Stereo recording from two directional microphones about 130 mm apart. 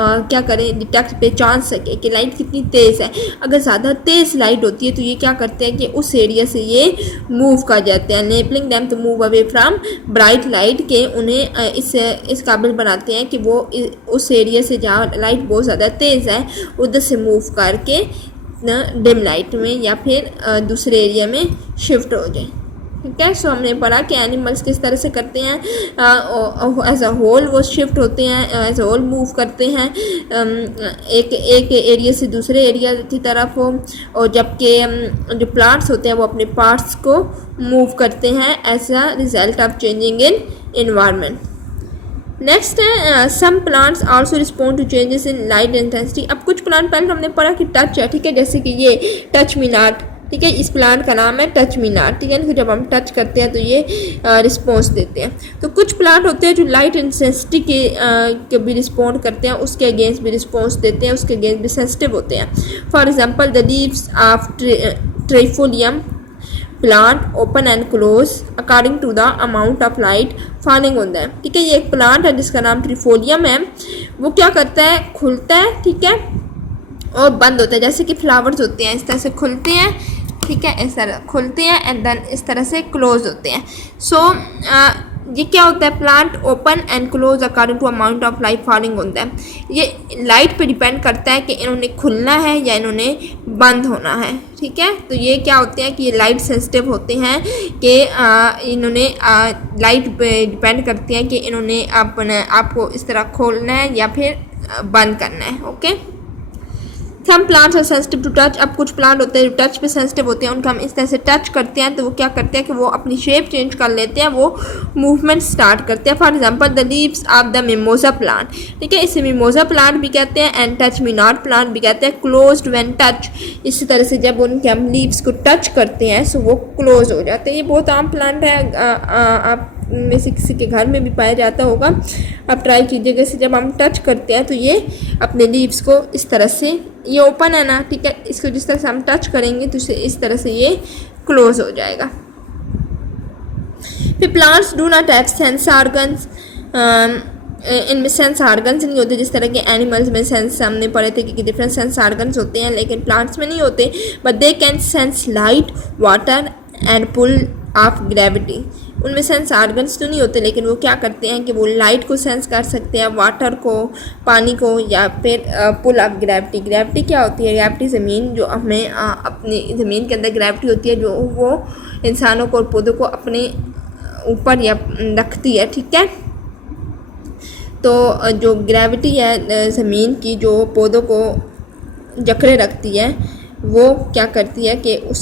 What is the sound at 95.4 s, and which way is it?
A woman's voice, 20° right (ahead or behind).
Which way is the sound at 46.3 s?
30° right (ahead or behind).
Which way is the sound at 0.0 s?
35° right (ahead or behind).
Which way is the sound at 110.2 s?
25° right (ahead or behind).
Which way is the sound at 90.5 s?
20° right (ahead or behind).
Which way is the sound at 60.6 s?
30° right (ahead or behind).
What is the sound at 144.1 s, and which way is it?
A woman's voice, 30° right (ahead or behind).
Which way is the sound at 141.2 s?
25° right (ahead or behind).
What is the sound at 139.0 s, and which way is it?
A woman's voice, 35° right (ahead or behind).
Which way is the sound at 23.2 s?
35° right (ahead or behind).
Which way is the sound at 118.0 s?
30° right (ahead or behind).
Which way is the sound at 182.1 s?
30° right (ahead or behind).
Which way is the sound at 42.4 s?
30° right (ahead or behind).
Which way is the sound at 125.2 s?
30° right (ahead or behind).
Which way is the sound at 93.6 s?
25° right (ahead or behind).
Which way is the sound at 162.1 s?
30° right (ahead or behind).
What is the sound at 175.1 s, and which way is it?
Speech, 30° right (ahead or behind).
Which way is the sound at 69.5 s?
30° right (ahead or behind).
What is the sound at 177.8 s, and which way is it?
Speech, 25° right (ahead or behind).